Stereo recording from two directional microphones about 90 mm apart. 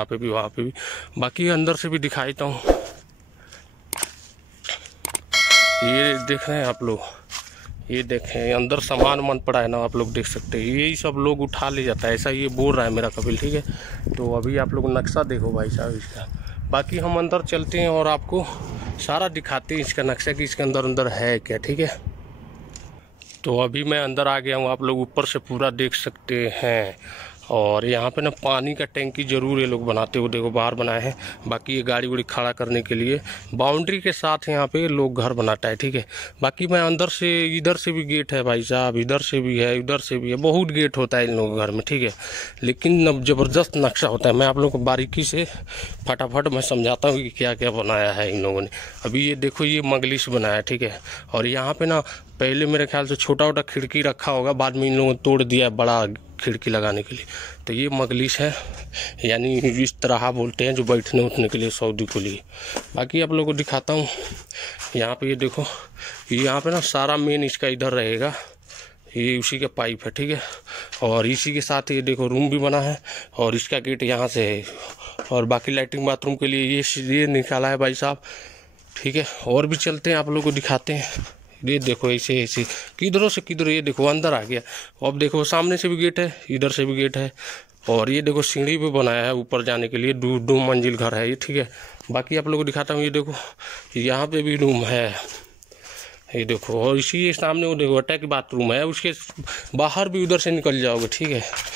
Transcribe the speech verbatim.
वहाँ पे भी वहाँ पे भी। बाकी अंदर से भी दिखा देता हूँ। ये देख रहे हैं आप लोग, ये देखें अंदर सामान मन पड़ा है ना, आप लोग देख सकते हैं। यही सब लोग उठा ले जाता है, ऐसा ये बोल रहा है मेरा कपिल, ठीक है। तो अभी आप लोग नक्शा देखो भाई साहब इसका। बाकी हम अंदर चलते हैं और आपको सारा दिखाते हैं इसका नक्शा कि इसके अंदर अंदर है क्या, ठीक है। तो अभी मैं अंदर आ गया हूँ, आप लोग ऊपर से पूरा देख सकते हैं। और यहाँ पे ना पानी का टैंकी ज़रूर ये लोग बनाते हो, देखो बाहर बनाए हैं। बाकी ये गाड़ी उड़ी खड़ा करने के लिए बाउंड्री के साथ यहाँ पे लोग घर बनाता है, ठीक है। बाकी मैं अंदर से, इधर से भी गेट है भाई साहब, इधर से भी है, इधर से भी है, बहुत गेट होता है इन लोगों के घर में, ठीक है। लेकिन ज़बरदस्त नक्शा होता है। मैं आप लोगों को बारीकी से फटाफट मैं समझाता हूँ कि क्या क्या बनाया है इन लोगों ने। अभी ये देखो ये मंगलिश बनाया, ठीक है। और यहाँ पर ना पहले मेरे ख्याल से छोटा छोटा खिड़की रखा होगा, बाद में इन लोगों ने तोड़ दिया है बड़ा खिड़की लगाने के लिए। तो ये मगलिश है, यानी इस तरह बोलते हैं जो बैठने उठने के लिए सऊदी के लिए। बाकी आप लोगों को दिखाता हूँ यहाँ पे, ये देखो यहाँ पे ना सारा मेन इसका इधर रहेगा, ये उसी का पाइप है, ठीक है। और इसी के साथ ये देखो रूम भी बना है और इसका गेट यहाँ से है। और बाकी लैट्रिन बाथरूम के लिए ये ये निकाला है भाई साहब, ठीक है। और भी चलते हैं, आप लोगों को दिखाते हैं। ये देखो ऐसे ऐसे किधरों से किधर, ये देखो अंदर आ गया। अब देखो सामने से भी गेट है, इधर से भी गेट है। और ये देखो सीढ़ी भी बनाया है ऊपर जाने के लिए, दो दो मंजिल घर है ये, ठीक है। बाकी आप लोगों को दिखाता हूँ, ये देखो यहाँ पे भी रूम है, ये देखो। और इसी सामने वो देखो अटैच बाथरूम है, उसके बाहर भी उधर से निकल जाओगे, ठीक है।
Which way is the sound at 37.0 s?
20° left (ahead or behind).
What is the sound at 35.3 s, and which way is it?
Speech, 15° left (ahead or behind).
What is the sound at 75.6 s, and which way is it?
Speech, 20° left (ahead or behind).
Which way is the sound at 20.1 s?
45° left (ahead or behind).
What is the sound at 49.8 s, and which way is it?
Speech, 5° left (ahead or behind).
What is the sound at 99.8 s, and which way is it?
A man's voice, 5° left (ahead or behind).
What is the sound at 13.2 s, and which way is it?
Speech, 25° left (ahead or behind).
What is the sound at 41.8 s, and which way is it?
A man's voice, 50° left (ahead or behind).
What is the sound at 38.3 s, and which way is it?
Speech, 70° left (ahead or behind).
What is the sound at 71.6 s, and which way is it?
Speech, 35° left (ahead or behind).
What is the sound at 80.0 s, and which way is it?
Speech, 40° left (ahead or behind).